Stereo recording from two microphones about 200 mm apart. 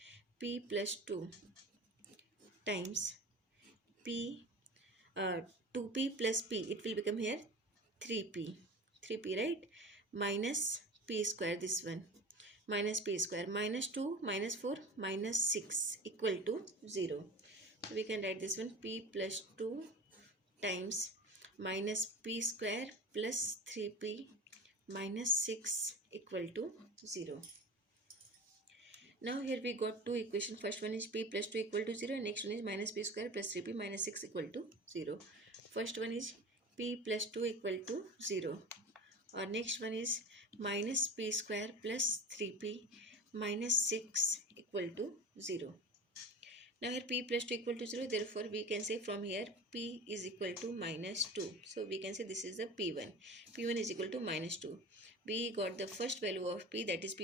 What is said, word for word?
p plus two times p, uh, two p plus p, it will become here three p, three p, right, minus p square, this one, minus p square, minus two, minus four, minus six, equal to zero. So we can write this one, p plus two times minus p square plus three p minus six equal to zero. Now here we got two equations. First one is p plus two equal to zero, and next one is minus p square plus three p minus six equal to zero. First one is p plus two equal to zero. Or next one is minus p square plus three p minus six equal to zero. Now here p plus two equal to zero, therefore we can say from here p is equal to minus two. So we can say this is the p one. p one is equal to minus two. We got the first value of p, that is p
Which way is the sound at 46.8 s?
60° right (ahead or behind).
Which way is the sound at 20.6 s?
70° right (ahead or behind).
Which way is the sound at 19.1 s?
70° right (ahead or behind).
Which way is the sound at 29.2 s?
60° right (ahead or behind).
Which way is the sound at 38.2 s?
70° right (ahead or behind).